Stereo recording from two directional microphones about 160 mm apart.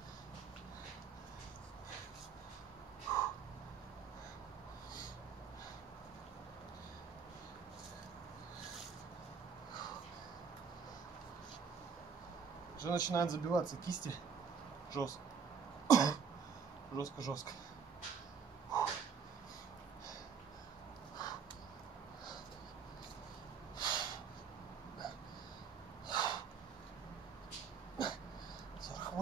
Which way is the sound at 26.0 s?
30° left (ahead or behind).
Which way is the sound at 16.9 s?
20° left (ahead or behind).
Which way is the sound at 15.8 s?
20° left (ahead or behind).